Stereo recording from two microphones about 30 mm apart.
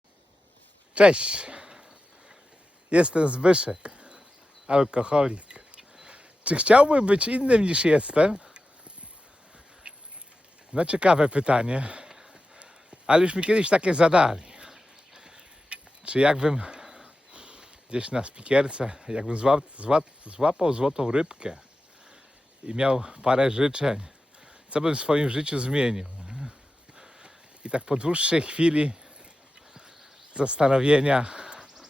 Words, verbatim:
Cześć, jestem Zbyszek, alkoholik. Czy chciałbym być innym niż jestem? No ciekawe pytanie, ale już mi kiedyś takie zadali. Czy jakbym gdzieś na spikierce, jakbym złap, złap, złapał złotą rybkę i miał parę życzeń, co bym w swoim życiu zmienił? I tak po dłuższej chwili zastanowienia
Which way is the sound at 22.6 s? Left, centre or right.
Right.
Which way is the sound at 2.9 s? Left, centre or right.
Right.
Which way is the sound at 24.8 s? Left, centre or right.
Right.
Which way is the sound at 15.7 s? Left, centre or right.
Right.